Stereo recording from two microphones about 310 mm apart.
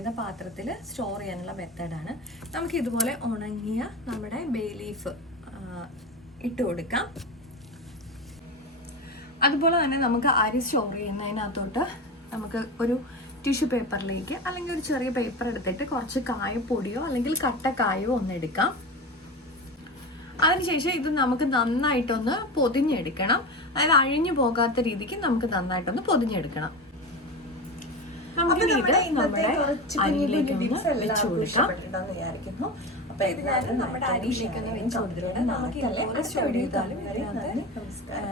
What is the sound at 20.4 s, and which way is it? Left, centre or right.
A woman's voice, centre.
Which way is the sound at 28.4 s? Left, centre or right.
Left.